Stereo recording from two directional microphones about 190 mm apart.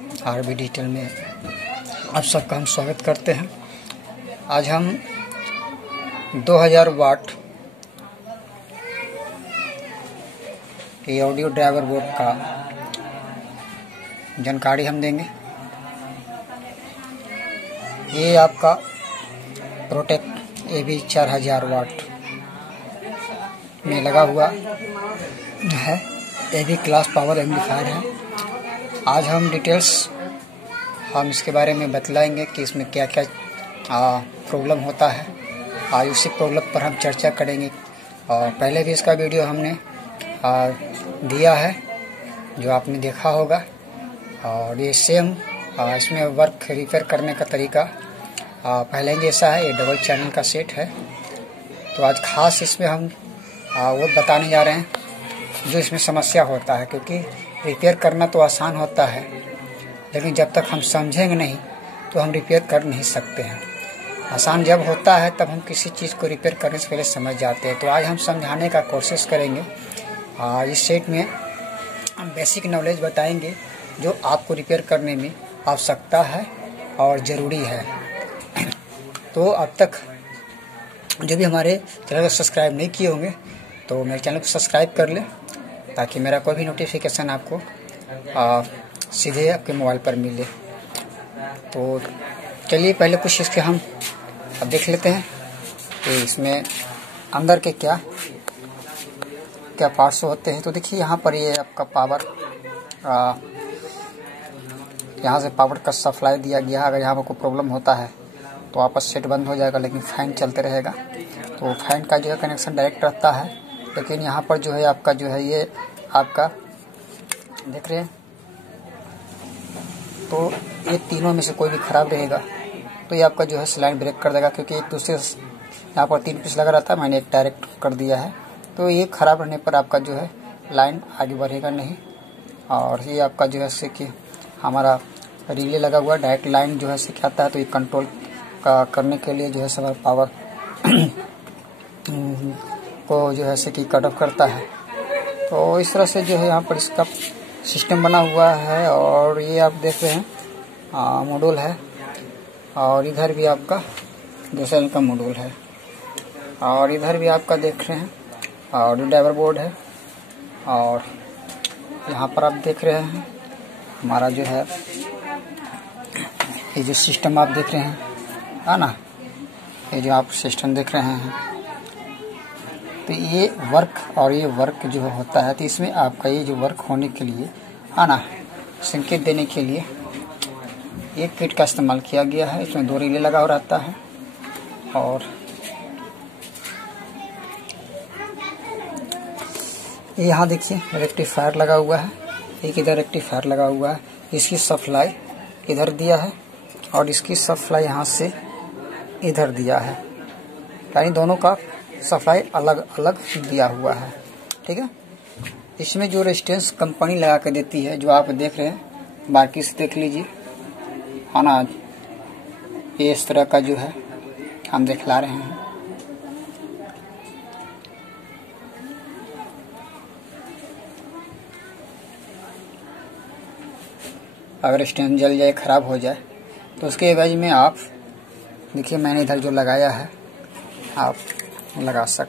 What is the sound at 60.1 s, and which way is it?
A man's voice, centre (ahead or behind).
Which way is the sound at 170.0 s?
10° right (ahead or behind).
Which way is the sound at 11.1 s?
Centre (ahead or behind).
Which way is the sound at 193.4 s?
10° right (ahead or behind).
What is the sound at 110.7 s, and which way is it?
Speech, 20° right (ahead or behind).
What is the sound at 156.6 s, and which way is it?
Speech, 15° right (ahead or behind).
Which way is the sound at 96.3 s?
20° right (ahead or behind).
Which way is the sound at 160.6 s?
15° right (ahead or behind).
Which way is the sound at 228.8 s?
15° right (ahead or behind).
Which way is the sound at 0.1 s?
Centre (ahead or behind).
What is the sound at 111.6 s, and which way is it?
Speech, centre (ahead or behind).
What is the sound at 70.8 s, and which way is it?
Speech, centre (ahead or behind).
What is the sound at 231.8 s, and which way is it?
Speech, 15° right (ahead or behind).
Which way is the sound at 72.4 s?
Centre (ahead or behind).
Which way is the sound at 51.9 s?
Centre (ahead or behind).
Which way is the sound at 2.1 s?
Centre (ahead or behind).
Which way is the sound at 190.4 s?
15° right (ahead or behind).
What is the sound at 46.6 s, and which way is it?
A man's voice, centre (ahead or behind).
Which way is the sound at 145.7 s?
20° right (ahead or behind).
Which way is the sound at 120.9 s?
20° right (ahead or behind).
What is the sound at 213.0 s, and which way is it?
Speech, 5° right (ahead or behind).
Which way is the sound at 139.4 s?
25° right (ahead or behind).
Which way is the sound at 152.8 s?
15° right (ahead or behind).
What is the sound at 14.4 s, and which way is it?
Speech, 5° left (ahead or behind).